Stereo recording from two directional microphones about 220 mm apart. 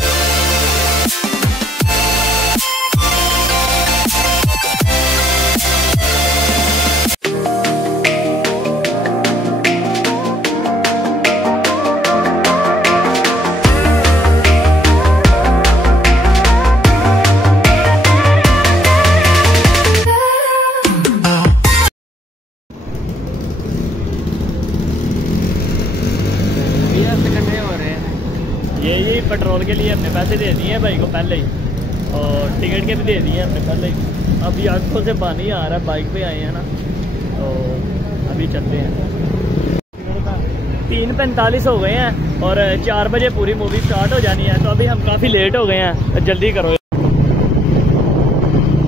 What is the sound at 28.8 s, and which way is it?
Vehicle, 20° right (ahead or behind).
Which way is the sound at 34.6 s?
5° right (ahead or behind).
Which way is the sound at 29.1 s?
5° right (ahead or behind).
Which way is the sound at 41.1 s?
10° right (ahead or behind).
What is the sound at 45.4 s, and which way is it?
Speech, 5° left (ahead or behind).